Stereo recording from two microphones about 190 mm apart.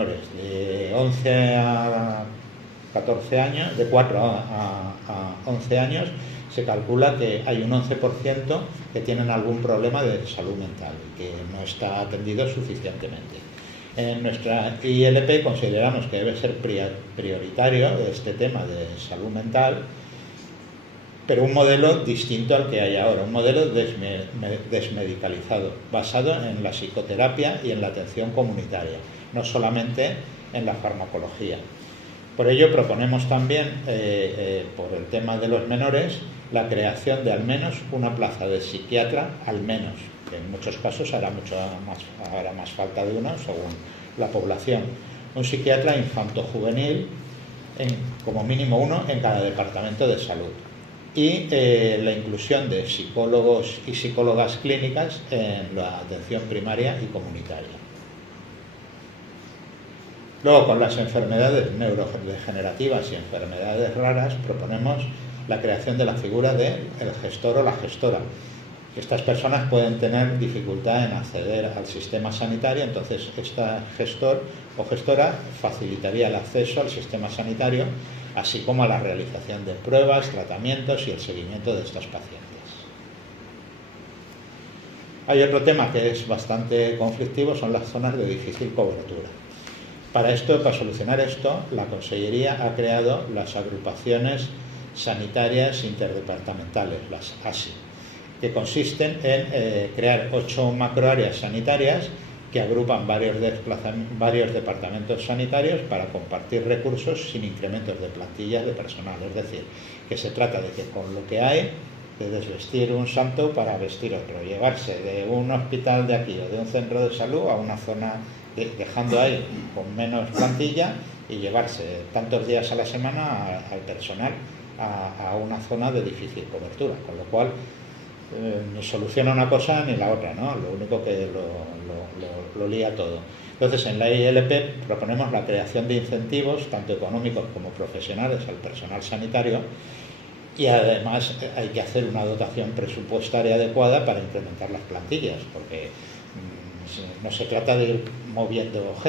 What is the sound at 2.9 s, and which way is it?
Speech, 40° right (ahead or behind).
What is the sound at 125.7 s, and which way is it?
Speech, 40° right (ahead or behind).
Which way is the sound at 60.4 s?
40° right (ahead or behind).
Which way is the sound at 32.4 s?
40° right (ahead or behind).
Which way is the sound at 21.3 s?
40° right (ahead or behind).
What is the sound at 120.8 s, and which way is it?
Speech, 40° right (ahead or behind).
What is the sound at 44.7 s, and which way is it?
Speech, 40° right (ahead or behind).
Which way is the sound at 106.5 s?
40° right (ahead or behind).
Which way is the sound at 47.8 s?
40° right (ahead or behind).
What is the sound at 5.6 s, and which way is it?
Speech, 40° right (ahead or behind).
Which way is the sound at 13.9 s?
40° right (ahead or behind).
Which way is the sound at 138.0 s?
40° right (ahead or behind).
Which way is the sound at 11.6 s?
40° right (ahead or behind).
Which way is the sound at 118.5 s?
40° right (ahead or behind).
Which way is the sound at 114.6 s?
40° right (ahead or behind).